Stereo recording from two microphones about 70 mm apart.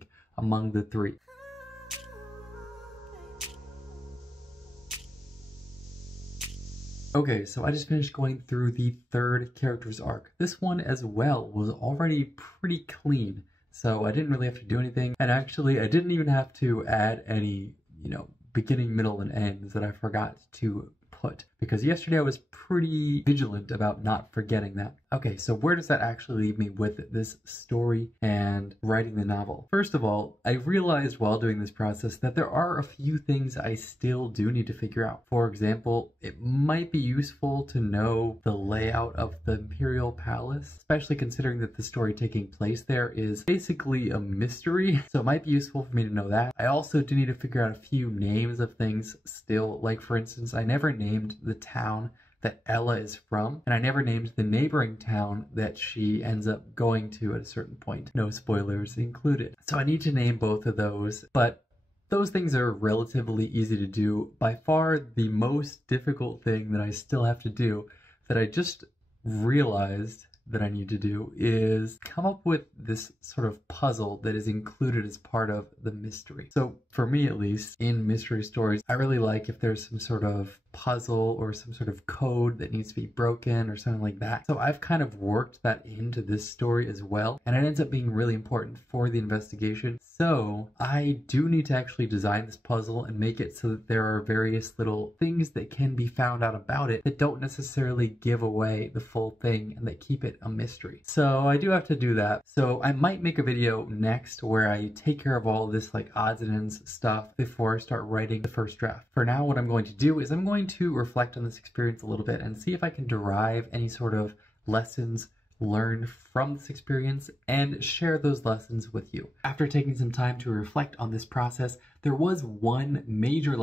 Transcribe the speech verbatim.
among the three. Okay, so I just finished going through the third character's arc. This one as well was already pretty clean, so I didn't really have to do anything. And actually, I didn't even have to add any, you know, beginning, middle, and ends that I forgot to put, because yesterday I was pretty vigilant about not forgetting that. Okay, so where does that actually leave me with this story and writing the novel? First of all, I realized while doing this process that there are a few things I still do need to figure out. For example, it might be useful to know the layout of the Imperial Palace, especially considering that the story taking place there is basically a mystery, so it might be useful for me to know that. I also do need to figure out a few names of things still, like for instance, I never named the town that Ella is from, and I never named the neighboring town that she ends up going to at a certain point. No spoilers included. So I need to name both of those, but those things are relatively easy to do. By far the most difficult thing that I still have to do, that I just realized that I need to do, is come up with this sort of puzzle that is included as part of the mystery. So for me at least, in mystery stories, I really like if there's some sort of puzzle or some sort of code that needs to be broken or something like that. So I've kind of worked that into this story as well, and it ends up being really important for the investigation. So I do need to actually design this puzzle and make it so that there are various little things that can be found out about it that don't necessarily give away the full thing and that keep it a mystery. So I do have to do that. So I might make a video next where I take care of all this like odds and ends stuff before I start writing the first draft. For now, what I'm going to do is I'm going to reflect on this experience a little bit and see if I can derive any sort of lessons learned from this experience and share those lessons with you. After taking some time to reflect on this process, there was one major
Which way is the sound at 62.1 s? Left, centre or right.
Left.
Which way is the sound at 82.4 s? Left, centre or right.
Left.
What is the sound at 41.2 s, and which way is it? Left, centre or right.
Speech, left.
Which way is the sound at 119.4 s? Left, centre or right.
Centre.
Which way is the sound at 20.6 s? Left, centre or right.
Left.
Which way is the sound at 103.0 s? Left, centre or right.
Left.